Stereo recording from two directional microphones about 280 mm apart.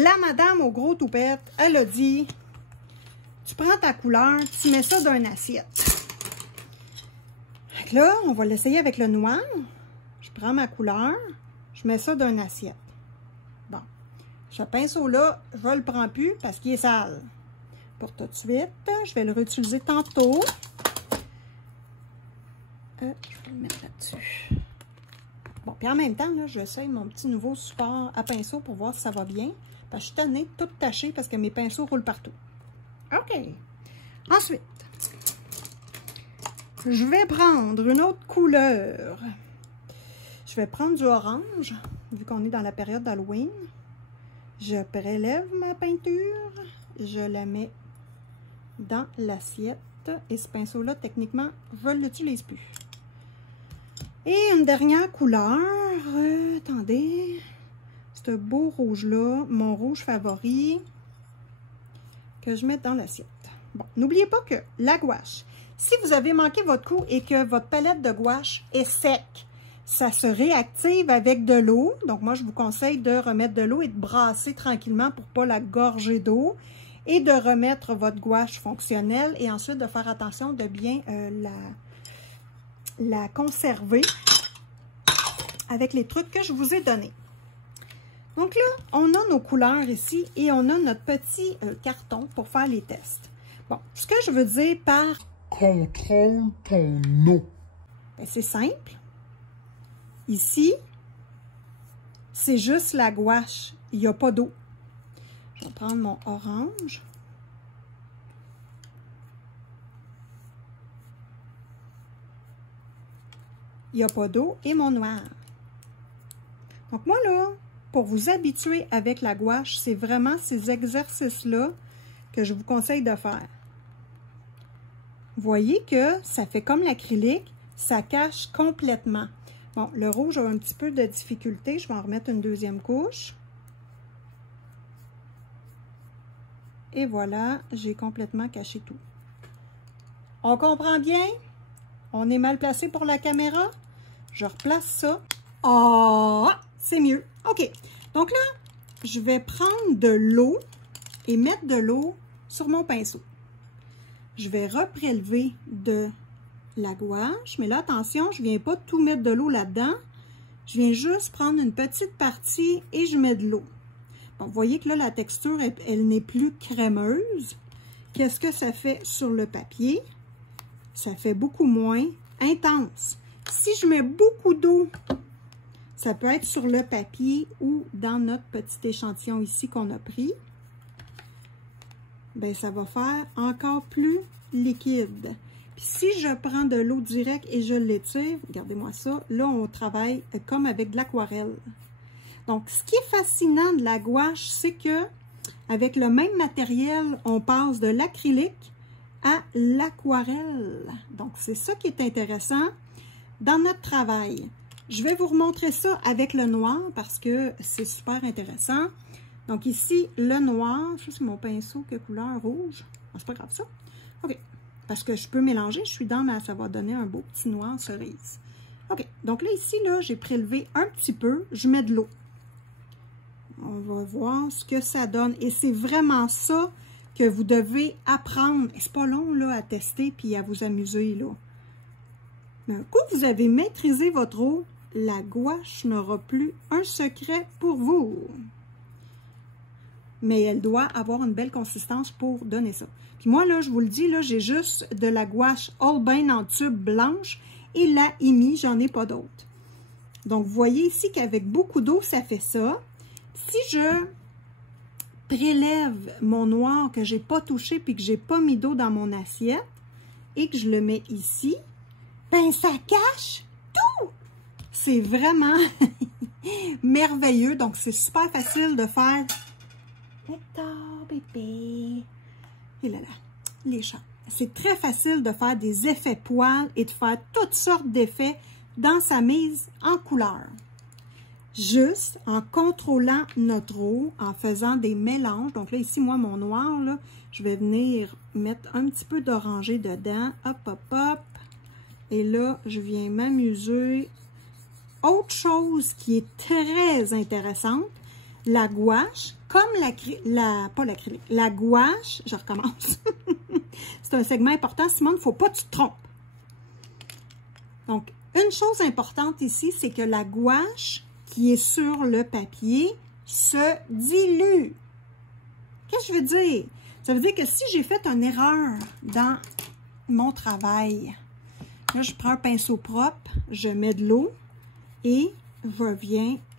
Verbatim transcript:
La madame au gros toupette, elle a dit, tu prends ta couleur, tu mets ça dans une assiette. Fait que là, on va l'essayer avec le noir. Je prends ma couleur, je mets ça dans une assiette. Bon, ce pinceau-là, je ne le prends plus parce qu'il est sale. Pour tout de suite, je vais le réutiliser tantôt. Euh, je vais le mettre là-dessus. Bon, puis en même temps, là, j'essaye mon petit nouveau support à pinceau pour voir si ça va bien. Parce que je suis tannée de tout tacher parce que mes pinceaux roulent partout. OK. Ensuite, je vais prendre une autre couleur. Je vais prendre du orange, vu qu'on est dans la période d'Halloween. Je prélève ma peinture, je la mets dans l'assiette. Et ce pinceau-là, techniquement, je ne l'utilise plus. Et une dernière couleur. Euh, attendez. Ce beau rouge-là, mon rouge favori, que je mets dans l'assiette. Bon, n'oubliez pas que la gouache, si vous avez manqué votre coup et que votre palette de gouache est sec, ça se réactive avec de l'eau. Donc, moi, je vous conseille de remettre de l'eau et de brasser tranquillement pour ne pas la gorger d'eau. Et de remettre votre gouache fonctionnelle et ensuite de faire attention de bien euh, la, la conserver avec les trucs que je vous ai donnés. Donc là, on a nos couleurs ici et on a notre petit euh, carton pour faire les tests. Bon, ce que je veux dire par contrôle ton eau, ben, c'est simple. Ici, c'est juste la gouache, il n'y a pas d'eau. Je vais prendre mon orange. Il n'y a pas d'eau et mon noir. Donc moi là, pour vous habituer avec la gouache, c'est vraiment ces exercices-là que je vous conseille de faire. Vous voyez que ça fait comme l'acrylique, ça cache complètement. Bon, le rouge a un petit peu de difficulté, je vais en remettre une deuxième couche. Et voilà, j'ai complètement caché tout. On comprend bien? On est mal placé pour la caméra? Je replace ça. Ah, oh, c'est mieux. OK. Donc là, je vais prendre de l'eau et mettre de l'eau sur mon pinceau. Je vais reprélever de la gouache. Mais là, attention, je ne viens pas tout mettre de l'eau là-dedans. Je viens juste prendre une petite partie et je mets de l'eau. Bon, vous voyez que là, la texture, elle, elle n'est plus crémeuse. Qu'est-ce que ça fait sur le papier? Ça fait beaucoup moins intense. Si je mets beaucoup d'eau, ça peut être sur le papier ou dans notre petit échantillon ici qu'on a pris. bien, ça va faire encore plus liquide. Puis si je prends de l'eau directe et je l'étire, regardez-moi ça, là, on travaille comme avec de l'aquarelle. Donc, ce qui est fascinant de la gouache, c'est que avec le même matériel, on passe de l'acrylique à l'aquarelle. Donc, c'est ça qui est intéressant dans notre travail. Je vais vous remontrer ça avec le noir parce que c'est super intéressant. Donc, ici, le noir, ça c'est mon pinceau qui est couleur rouge. Ah, c'est pas grave ça. OK. Parce que je peux mélanger, je suis dans, mais ça va donner un beau petit noir cerise. OK. Donc là, ici, là, j'ai prélevé un petit peu. Je mets de l'eau. On va voir ce que ça donne. Et c'est vraiment ça que vous devez apprendre. C'est pas long, là, à tester puis à vous amuser, là. Mais un coup, vous avez maîtrisé votre eau, la gouache n'aura plus un secret pour vous. Mais elle doit avoir une belle consistance pour donner ça. Puis moi, là, je vous le dis, là, j'ai juste de la gouache Holbein en tube blanche et la Imi, j'en ai pas d'autre. Donc, vous voyez ici qu'avec beaucoup d'eau, ça fait ça. Si je prélève mon noir que j'ai pas touché puis que j'ai pas mis d'eau dans mon assiette et que je le mets ici, ben ça cache tout! C'est vraiment merveilleux. Donc, c'est super facile de faire. Hector, bébé. Et là là, les chats. C'est très facile de faire des effets poils et de faire toutes sortes d'effets dans sa mise en couleur. Juste en contrôlant notre eau, en faisant des mélanges. Donc là, ici, moi, mon noir, là, je vais venir mettre un petit peu d'orangé dedans. Hop, hop, hop. Et là, je viens m'amuser. Autre chose qui est très intéressante, la gouache, comme la, la pas l'acrylique, la gouache, je recommence. C'est un segment important, Simone, il ne faut pas que tu te trompes. Donc, une chose importante ici, c'est que la gouache qui est sur le papier se dilue. Qu'est-ce que je veux dire? Ça veut dire que si j'ai fait une erreur dans mon travail, là, je prends un pinceau propre, je mets de l'eau et je viens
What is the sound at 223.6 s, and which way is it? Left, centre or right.
Speech, left.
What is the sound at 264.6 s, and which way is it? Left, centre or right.
A woman's voice, left.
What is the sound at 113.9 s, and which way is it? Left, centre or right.
A woman's voice, left.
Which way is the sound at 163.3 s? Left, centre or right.
Left.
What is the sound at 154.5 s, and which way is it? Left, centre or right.
Speech, left.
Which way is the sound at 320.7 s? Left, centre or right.
Left.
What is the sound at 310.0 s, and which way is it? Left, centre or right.
Speech, left.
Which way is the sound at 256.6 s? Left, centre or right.
Left.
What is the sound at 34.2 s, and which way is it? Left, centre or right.
Speech, left.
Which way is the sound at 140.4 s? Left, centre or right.
Left.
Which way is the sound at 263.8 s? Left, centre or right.
Left.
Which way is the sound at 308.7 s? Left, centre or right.
Left.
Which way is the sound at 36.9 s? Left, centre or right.
Left.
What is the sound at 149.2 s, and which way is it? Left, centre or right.
Speech, left.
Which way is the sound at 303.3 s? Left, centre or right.
Left.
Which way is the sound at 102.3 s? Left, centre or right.
Left.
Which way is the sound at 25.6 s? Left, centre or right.
Left.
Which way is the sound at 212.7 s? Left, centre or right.
Left.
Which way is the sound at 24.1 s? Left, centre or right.
Centre.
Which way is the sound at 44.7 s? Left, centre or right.
Left.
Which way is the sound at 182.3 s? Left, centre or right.
Left.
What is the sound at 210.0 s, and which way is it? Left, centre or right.
Speech, left.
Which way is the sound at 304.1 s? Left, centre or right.
Left.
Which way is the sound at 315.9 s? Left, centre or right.
Left.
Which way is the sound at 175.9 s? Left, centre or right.
Left.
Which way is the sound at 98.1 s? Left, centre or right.
Left.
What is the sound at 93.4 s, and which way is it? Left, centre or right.
A woman's voice, left.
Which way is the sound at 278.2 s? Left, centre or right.
Left.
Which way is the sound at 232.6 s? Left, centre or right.
Left.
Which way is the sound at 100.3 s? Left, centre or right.
Left.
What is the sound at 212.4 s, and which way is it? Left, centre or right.
Speech, left.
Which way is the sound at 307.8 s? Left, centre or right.
Left.